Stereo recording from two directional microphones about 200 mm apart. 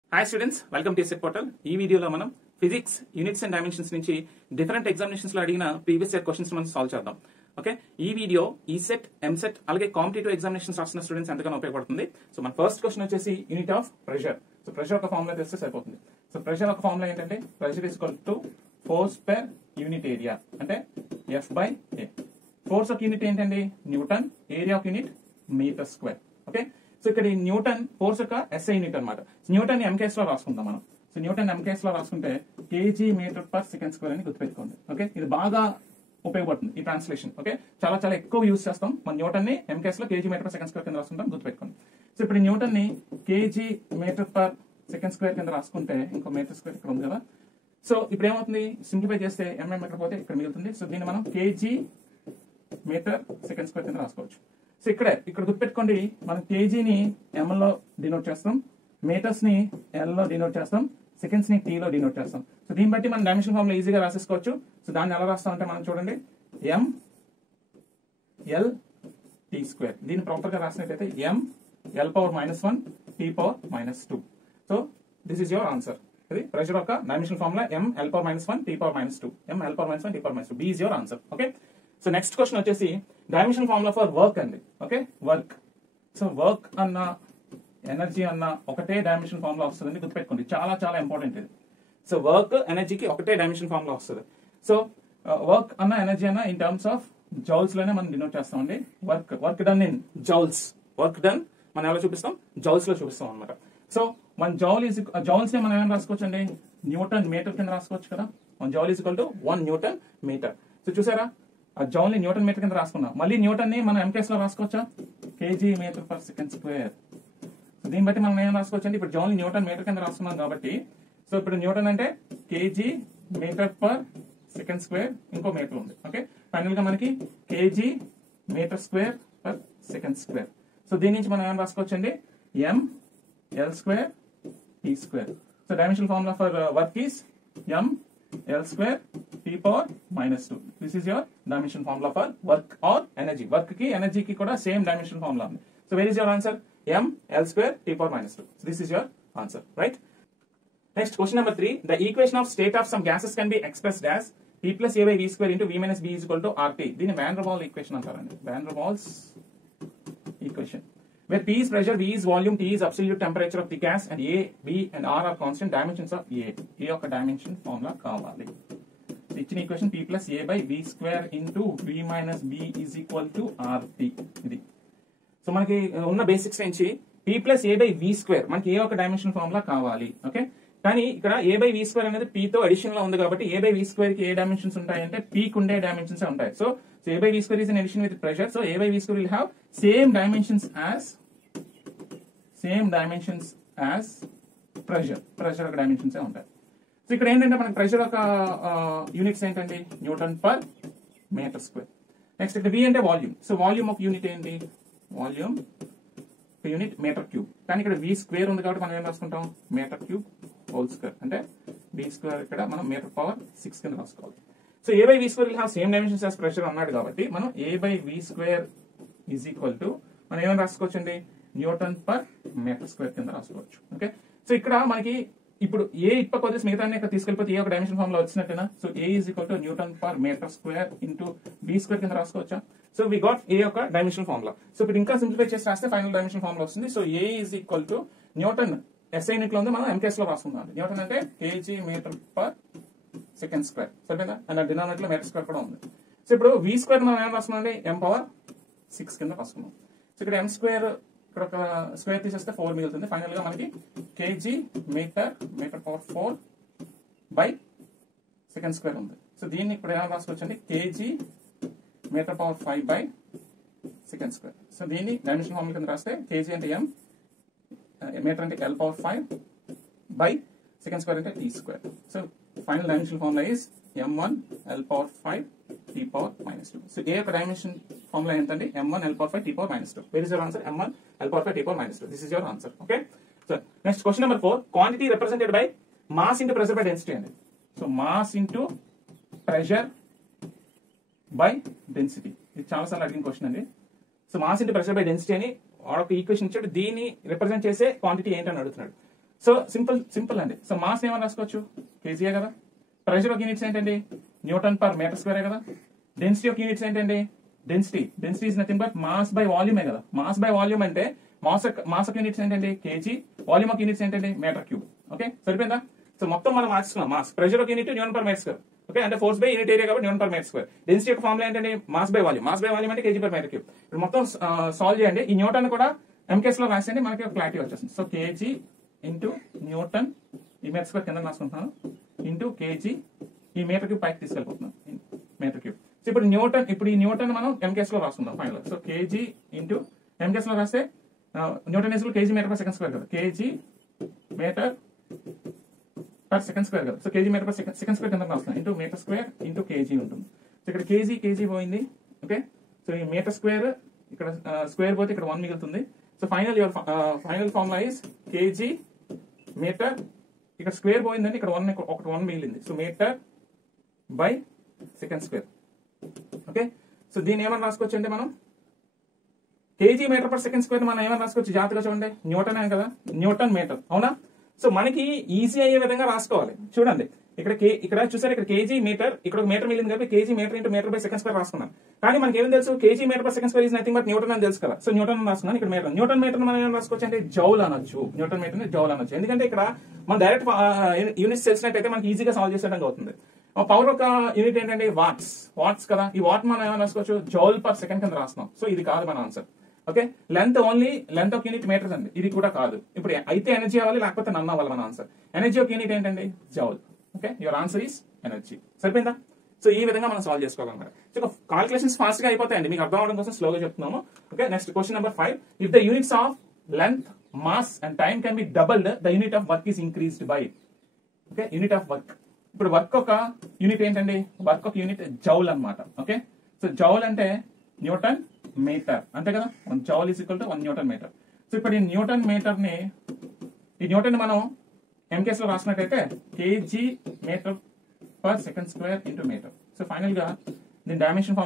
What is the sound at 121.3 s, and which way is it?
Speech, 10° right (ahead or behind).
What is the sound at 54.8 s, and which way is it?
Speech, 10° right (ahead or behind).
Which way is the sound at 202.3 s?
10° right (ahead or behind).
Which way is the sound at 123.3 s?
10° right (ahead or behind).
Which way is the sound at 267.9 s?
15° right (ahead or behind).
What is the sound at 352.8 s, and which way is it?
Speech, centre (ahead or behind).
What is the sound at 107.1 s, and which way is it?
Speech, centre (ahead or behind).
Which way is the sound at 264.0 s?
15° right (ahead or behind).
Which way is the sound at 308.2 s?
Centre (ahead or behind).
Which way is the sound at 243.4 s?
20° right (ahead or behind).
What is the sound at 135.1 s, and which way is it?
Speech, centre (ahead or behind).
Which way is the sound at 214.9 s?
10° right (ahead or behind).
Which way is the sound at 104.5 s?
Centre (ahead or behind).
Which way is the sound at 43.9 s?
Centre (ahead or behind).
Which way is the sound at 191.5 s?
10° left (ahead or behind).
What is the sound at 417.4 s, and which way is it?
Speech, 10° right (ahead or behind).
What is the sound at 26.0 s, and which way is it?
Speech, centre (ahead or behind).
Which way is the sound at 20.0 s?
10° right (ahead or behind).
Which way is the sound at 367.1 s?
15° right (ahead or behind).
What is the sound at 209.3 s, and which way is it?
A woman's voice, 10° right (ahead or behind).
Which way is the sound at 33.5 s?
5° left (ahead or behind).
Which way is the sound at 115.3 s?
5° left (ahead or behind).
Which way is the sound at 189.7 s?
5° left (ahead or behind).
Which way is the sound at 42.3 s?
Centre (ahead or behind).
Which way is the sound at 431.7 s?
10° right (ahead or behind).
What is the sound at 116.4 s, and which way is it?
Speech, centre (ahead or behind).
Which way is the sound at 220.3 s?
10° right (ahead or behind).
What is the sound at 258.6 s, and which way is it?
Speech, 20° right (ahead or behind).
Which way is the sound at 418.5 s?
5° right (ahead or behind).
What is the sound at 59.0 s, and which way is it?
Speech, 5° left (ahead or behind).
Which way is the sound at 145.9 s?
10° right (ahead or behind).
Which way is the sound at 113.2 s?
Centre (ahead or behind).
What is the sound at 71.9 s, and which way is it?
Speech, 10° right (ahead or behind).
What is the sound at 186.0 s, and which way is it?
Speech, 5° right (ahead or behind).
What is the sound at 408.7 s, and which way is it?
Speech, 15° right (ahead or behind).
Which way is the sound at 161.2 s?
10° right (ahead or behind).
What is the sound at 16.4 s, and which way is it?
Speech, 10° right (ahead or behind).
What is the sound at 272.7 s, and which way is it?
Speech, 15° right (ahead or behind).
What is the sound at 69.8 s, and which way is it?
Speech, 10° right (ahead or behind).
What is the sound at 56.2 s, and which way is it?
Speech, 5° left (ahead or behind).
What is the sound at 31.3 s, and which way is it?
Speech, 5° left (ahead or behind).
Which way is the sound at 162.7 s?
10° right (ahead or behind).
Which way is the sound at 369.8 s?
10° right (ahead or behind).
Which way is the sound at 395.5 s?
10° right (ahead or behind).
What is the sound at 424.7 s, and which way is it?
Speech, 5° right (ahead or behind).